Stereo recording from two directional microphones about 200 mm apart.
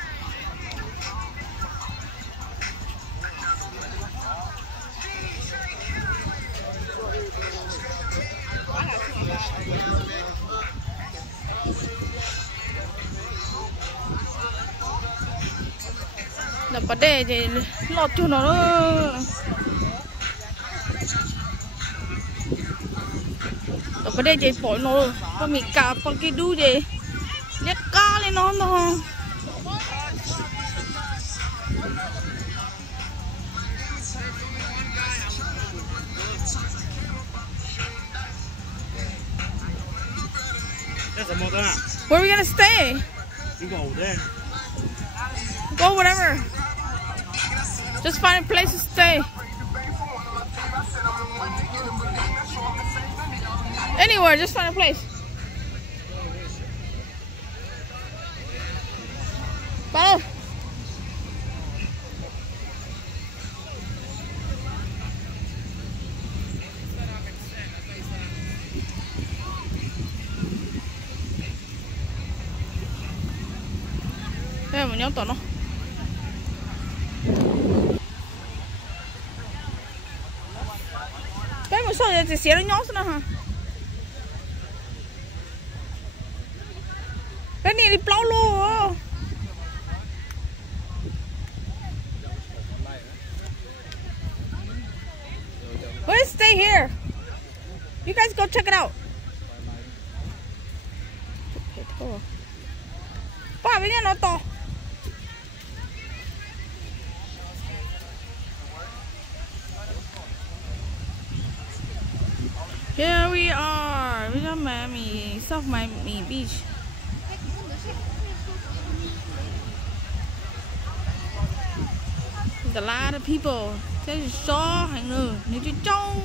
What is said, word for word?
là có đề thì lọt cho nó là có đề thì phổi nó có mì cà bằng cái đu gì liếc cá lên nó mà where are we gonna stay? We go over there. Go whatever. Just find a place to stay. Anywhere, just find a place. Follow. Đây một nhóm tỏ nó. Cái một số thì xé nó nhót nữa hả? Cái này đi plau luôn. We'll stay here. You guys go check it out. Ba bên này nó to. Here we are. We got Miami, South Miami Beach. There's a lot of people. There's so hang nữa. Nếu chú trông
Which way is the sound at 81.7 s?
10° right (ahead or behind).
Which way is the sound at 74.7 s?
5° right (ahead or behind).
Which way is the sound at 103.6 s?
10° right (ahead or behind).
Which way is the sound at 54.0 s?
Centre (ahead or behind).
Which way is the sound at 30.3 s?
60° left (ahead or behind).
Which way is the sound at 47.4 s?
20° left (ahead or behind).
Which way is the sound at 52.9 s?
25° right (ahead or behind).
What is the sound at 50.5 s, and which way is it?
Music, 20° right (ahead or behind).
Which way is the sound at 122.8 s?
5° right (ahead or behind).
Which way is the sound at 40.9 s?
50° left (ahead or behind).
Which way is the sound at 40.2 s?
30° left (ahead or behind).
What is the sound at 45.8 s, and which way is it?
Speech, 5° right (ahead or behind).